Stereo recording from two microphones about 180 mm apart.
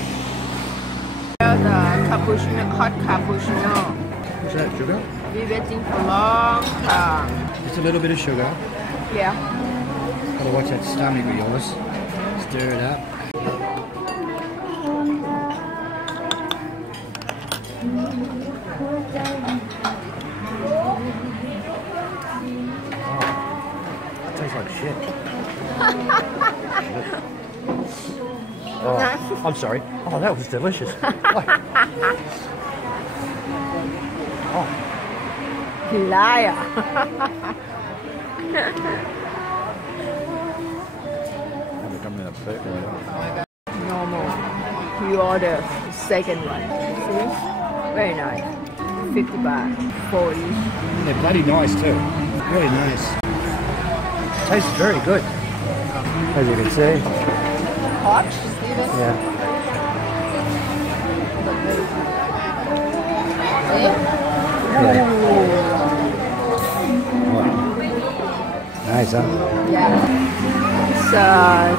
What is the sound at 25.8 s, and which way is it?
Speech, 20° left (ahead or behind).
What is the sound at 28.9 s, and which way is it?
Speech, 10° left (ahead or behind).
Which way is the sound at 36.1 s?
10° left (ahead or behind).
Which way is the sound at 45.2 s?
5° left (ahead or behind).